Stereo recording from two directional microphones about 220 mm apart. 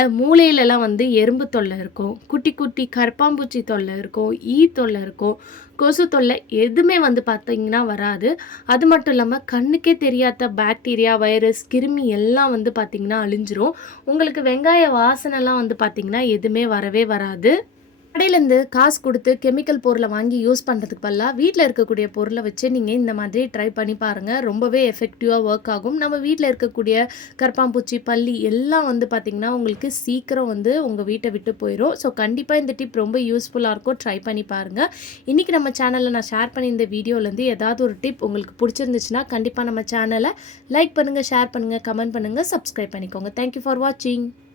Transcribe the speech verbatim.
மூளையிலலாம் வந்து எறும்பு தொல்லை இருக்கும், குட்டி குட்டி கரப்பாம்பூச்சி தொல்லை இருக்கும், ஈ தொல்லை இருக்கும், கொசு தொல்லை எதுவுமே வந்து பார்த்திங்கன்னா வராது. அது மட்டும் இல்லாமல் கண்ணுக்கே தெரியாத பாக்டீரியா, வைரஸ், கிருமி எல்லாம் வந்து பார்த்திங்கன்னா அழிஞ்சிரும். உங்களுக்கு வெங்காய வாசனைலாம் வந்து பார்த்திங்கன்னா எதுவுமே வரவே வராது. கடையிலேருந்து காசு கொடுத்து கெமிக்கல் பொருளை வாங்கி யூஸ் பண்ணுறதுக்கு பதிலாக வீட்டில் இருக்கக்கூடிய பொருளை வச்சு நீங்கள் இந்த மாதிரி ட்ரை பண்ணி பாருங்கள். ரொம்பவே எஃபெக்டிவாக ஒர்க் ஆகும். நம்ம வீட்டில் இருக்கக்கூடிய கரப்பாம்பூச்சி, பல்லி எல்லாம் வந்து பார்த்திங்கன்னா உங்களுக்கு சீக்கிரம் வந்து உங்கள் வீட்டை விட்டு போயிடும். ஸோ கண்டிப்பாக இந்த டிப் ரொம்ப யூஸ்ஃபுல்லாக இருக்கும். ட்ரை பண்ணி பாருங்கள். இன்றைக்கி நம்ம சேனலில் நான் ஷேர் பண்ணி இந்த வீடியோலேருந்து ஏதாவது ஒரு டிப் உங்களுக்கு பிடிச்சிருந்துச்சுன்னா கண்டிப்பாக நம்ம சேனலை லைக் பண்ணுங்கள், ஷேர் பண்ணுங்கள், கமெண்ட் பண்ணுங்கள், சப்ஸ்கிரைப் பண்ணிக்கோங்க. தேங்க்யூ ஃபார் வாட்சிங்.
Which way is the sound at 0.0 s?
40° left (ahead or behind).